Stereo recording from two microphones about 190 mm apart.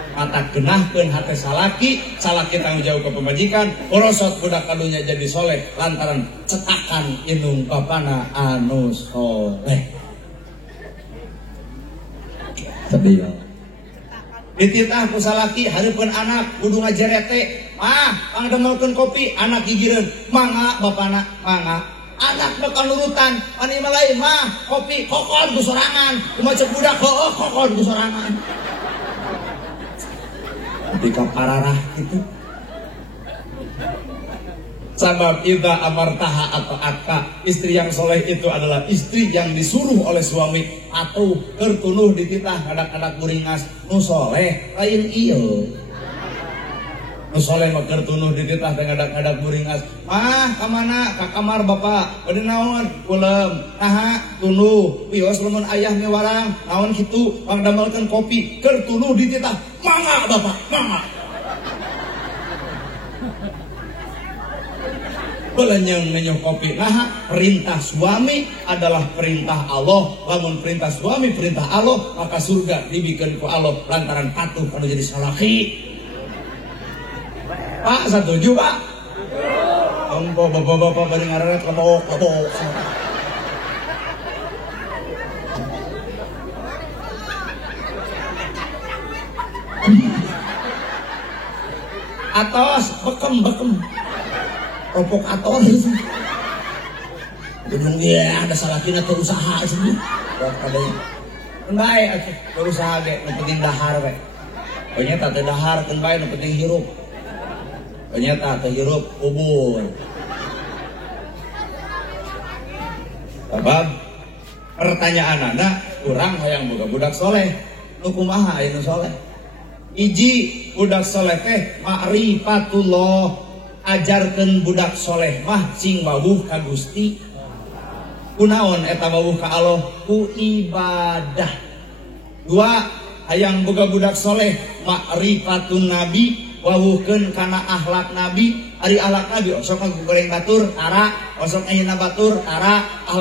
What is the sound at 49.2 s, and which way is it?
A man's voice, 30° left (ahead or behind).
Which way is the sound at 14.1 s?
30° left (ahead or behind).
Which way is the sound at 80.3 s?
30° left (ahead or behind).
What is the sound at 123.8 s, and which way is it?
A man's voice, 30° left (ahead or behind).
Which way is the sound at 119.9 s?
30° left (ahead or behind).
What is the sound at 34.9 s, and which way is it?
A man's voice, 30° left (ahead or behind).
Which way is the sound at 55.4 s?
25° left (ahead or behind).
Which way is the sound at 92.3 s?
30° left (ahead or behind).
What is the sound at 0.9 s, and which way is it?
A man's voice, 30° left (ahead or behind).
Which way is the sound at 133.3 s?
30° left (ahead or behind).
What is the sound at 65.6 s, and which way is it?
A man's voice, 30° left (ahead or behind).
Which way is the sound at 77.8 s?
30° left (ahead or behind).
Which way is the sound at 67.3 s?
30° left (ahead or behind).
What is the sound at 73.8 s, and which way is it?
Speech, 30° left (ahead or behind).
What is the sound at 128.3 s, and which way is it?
A man's voice, 30° left (ahead or behind).